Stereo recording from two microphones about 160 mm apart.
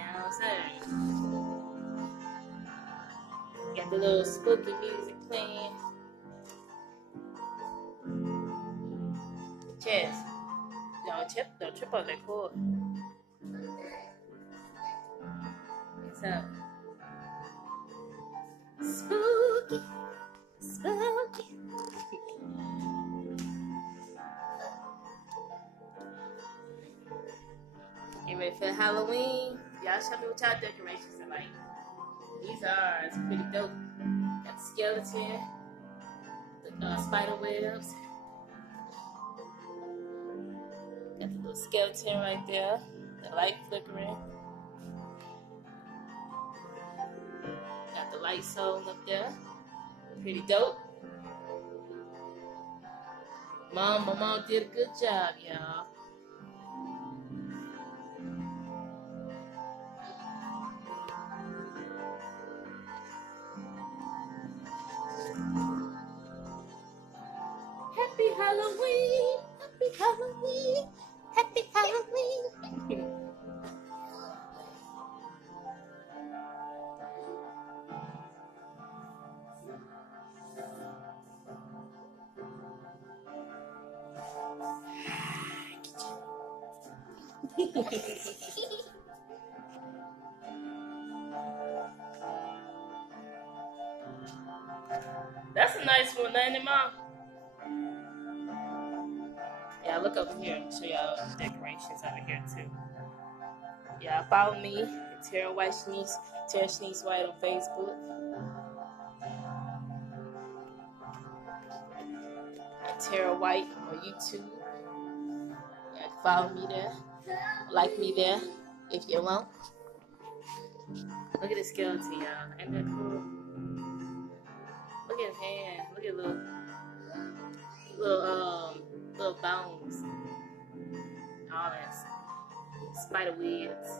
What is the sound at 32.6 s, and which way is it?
Speech, 20° right (ahead or behind).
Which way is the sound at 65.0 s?
25° right (ahead or behind).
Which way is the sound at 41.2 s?
25° right (ahead or behind).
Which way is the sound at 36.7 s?
30° right (ahead or behind).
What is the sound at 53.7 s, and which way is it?
Music, 25° right (ahead or behind).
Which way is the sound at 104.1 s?
Centre (ahead or behind).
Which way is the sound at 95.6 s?
Centre (ahead or behind).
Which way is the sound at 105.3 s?
10° right (ahead or behind).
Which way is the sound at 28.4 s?
20° right (ahead or behind).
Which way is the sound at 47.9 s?
25° right (ahead or behind).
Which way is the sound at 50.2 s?
25° right (ahead or behind).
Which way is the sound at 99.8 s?
5° right (ahead or behind).